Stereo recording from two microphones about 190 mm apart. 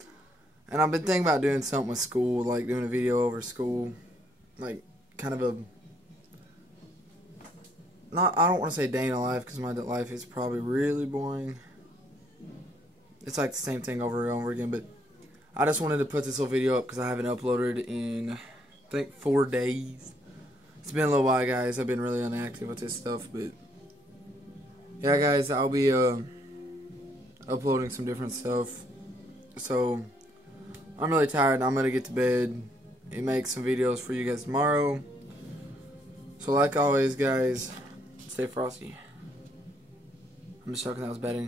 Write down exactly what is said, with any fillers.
And I've been thinking about doing something with school, like doing a video over school, like kind of a, not, I don't want to say day in a life, because my life is probably really boring. It's like the same thing over and over again, but I just wanted to put this little video up because I haven't uploaded in, I think, four days. It's been a little while, guys. I've been really inactive with this stuff, but yeah, guys, I'll be uh, uploading some different stuff. So I'm really tired. I'm gonna get to bed and make some videos for you guys tomorrow. So like always, guys, stay frosty. I'm just joking, that was betting.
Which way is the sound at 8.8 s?
20° right (ahead or behind).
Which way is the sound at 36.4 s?
15° right (ahead or behind).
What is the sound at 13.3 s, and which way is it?
Speech, 20° right (ahead or behind).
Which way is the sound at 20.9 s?
5° right (ahead or behind).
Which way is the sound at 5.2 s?
20° right (ahead or behind).